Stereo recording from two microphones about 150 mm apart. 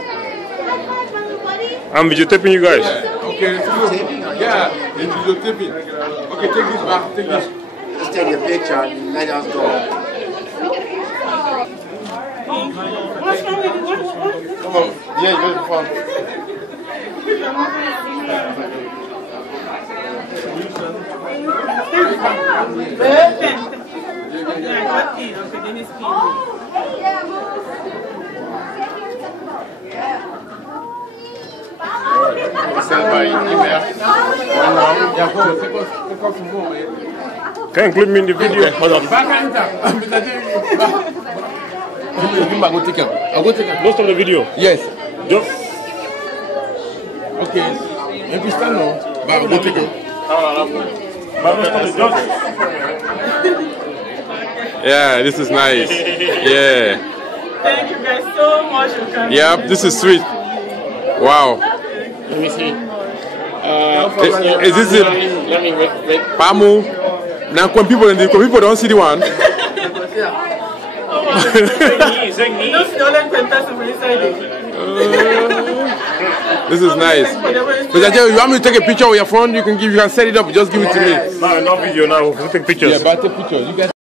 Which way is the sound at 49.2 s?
70° right (ahead or behind).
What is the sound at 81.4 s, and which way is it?
A man's voice, 25° left (ahead or behind).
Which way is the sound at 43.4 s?
55° right (ahead or behind).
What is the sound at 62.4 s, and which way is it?
Speech, 80° right.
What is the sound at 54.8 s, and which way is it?
Speech, 5° left (ahead or behind).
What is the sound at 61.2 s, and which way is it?
Speech, centre (ahead or behind).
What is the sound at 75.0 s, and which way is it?
A man's voice, 5° left (ahead or behind).